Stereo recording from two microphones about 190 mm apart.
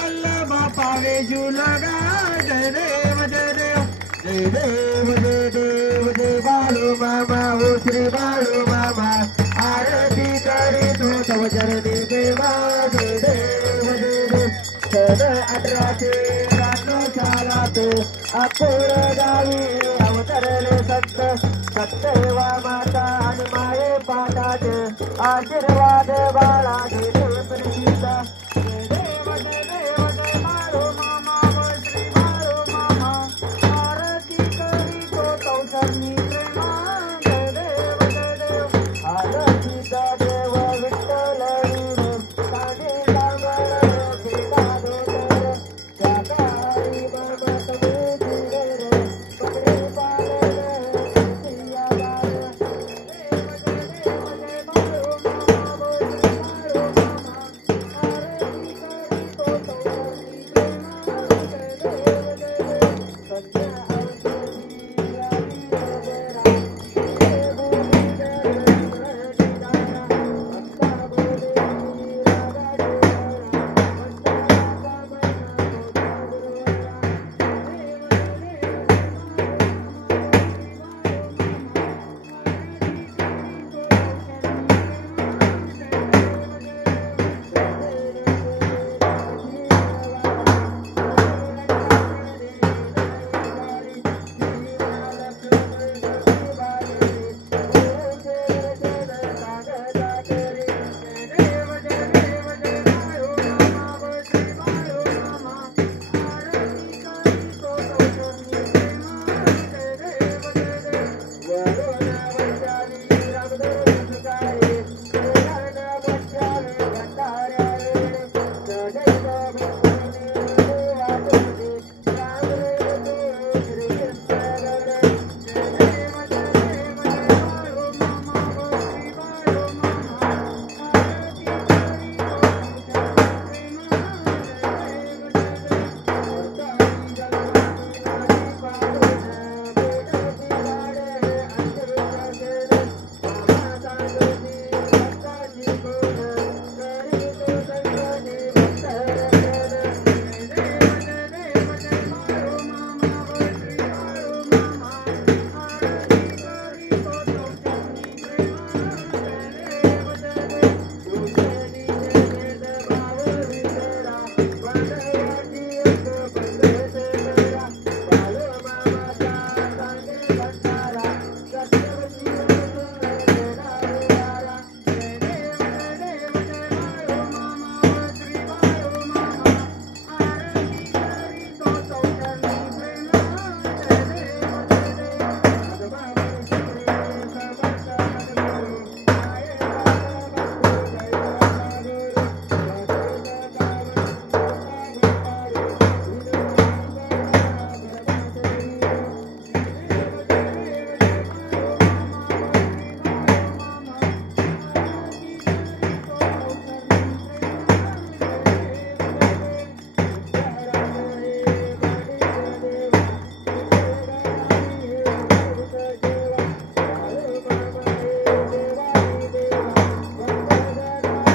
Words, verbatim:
अल्लाह बापा वेजू लगा जय देव जय देव जय देव जय देव जय बालू मामा ओ श्री बालू मामा आरती करी तो तव चरणी देवा जय देव जय देव सन अठराशे त्र्याण्णव सालात अकोला गावी अवतरले संत सत्यवा माता आणि माये पाठात आशीर्वाद बाळा देते प्रसिद्ध जय देव जय देव जय बाळू मामा व श्री बाळू मामा आरती करी तो चरणी प्रेमा जय देव जय देव आरतीचा देव विठ्ठल साने सागर भेटा देतर त्या काळी मामा तुम्ही दिलेर पकडे पालन सिया दार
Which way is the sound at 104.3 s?
55° right (ahead or behind).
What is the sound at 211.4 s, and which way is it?
Music, 45° left (ahead or behind).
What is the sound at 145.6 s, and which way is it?
Music, 30° right (ahead or behind).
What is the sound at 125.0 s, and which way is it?
Cowbell, 35° right (ahead or behind).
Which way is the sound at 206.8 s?
50° left (ahead or behind).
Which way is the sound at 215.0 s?
40° left (ahead or behind).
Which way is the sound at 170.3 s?
60° right (ahead or behind).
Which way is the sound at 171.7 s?
55° right (ahead or behind).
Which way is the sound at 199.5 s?
50° left (ahead or behind).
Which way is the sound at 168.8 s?
65° right (ahead or behind).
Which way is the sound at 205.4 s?
50° left (ahead or behind).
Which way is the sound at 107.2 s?
60° right (ahead or behind).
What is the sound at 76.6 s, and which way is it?
Music, 55° left (ahead or behind).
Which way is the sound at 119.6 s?
30° right (ahead or behind).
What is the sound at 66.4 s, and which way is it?
Music, 55° left (ahead or behind).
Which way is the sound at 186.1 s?
5° right (ahead or behind).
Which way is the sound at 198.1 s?
45° left (ahead or behind).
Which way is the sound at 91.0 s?
10° left (ahead or behind).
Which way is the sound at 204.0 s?
50° left (ahead or behind).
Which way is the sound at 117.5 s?
30° right (ahead or behind).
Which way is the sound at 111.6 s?
50° right (ahead or behind).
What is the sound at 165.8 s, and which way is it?
Music, 60° right (ahead or behind).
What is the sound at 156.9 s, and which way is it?
Cowbell, 55° right (ahead or behind).